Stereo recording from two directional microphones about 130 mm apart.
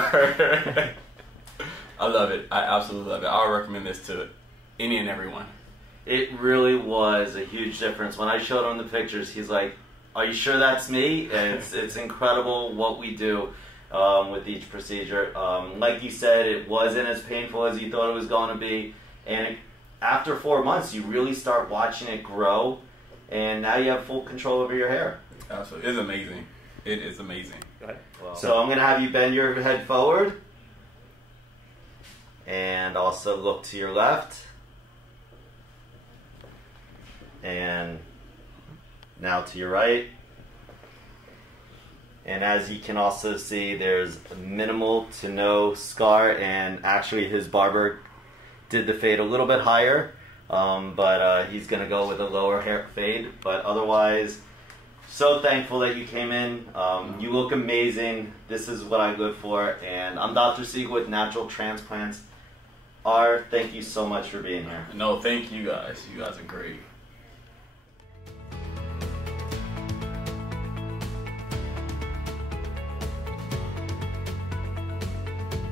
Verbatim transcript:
I love it. I absolutely love it. I would recommend this to any and everyone. It really was a huge difference. When I showed him the pictures, he's like, "Are you sure that's me?" And it's it's incredible what we do um, with each procedure. Um, like you said, it wasn't as painful as you thought it was going to be, and it, after four months, you really start watching it grow, and now you have full control over your hair. Absolutely, it's amazing. It is amazing. Go ahead. Well, so I'm gonna have you bend your head forward, and also look to your left. And now to your right. And as you can also see, there's minimal to no scar, and actually his barber did the fade a little bit higher, um, but uh, he's gonna go with a lower hair fade. But otherwise, so thankful that you came in. Um, you look amazing. This is what I live for, and I'm Doctor Siegel with Natural Transplants. R, thank you so much for being here. No, thank you guys. You guys are great.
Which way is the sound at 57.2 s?
10° right (ahead or behind).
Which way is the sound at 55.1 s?
15° right (ahead or behind).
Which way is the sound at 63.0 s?
5° right (ahead or behind).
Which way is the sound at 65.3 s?
Centre (ahead or behind).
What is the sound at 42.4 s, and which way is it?
Speech, 25° right (ahead or behind).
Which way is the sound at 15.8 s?
15° right (ahead or behind).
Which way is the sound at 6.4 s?
20° right (ahead or behind).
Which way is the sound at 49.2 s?
30° right (ahead or behind).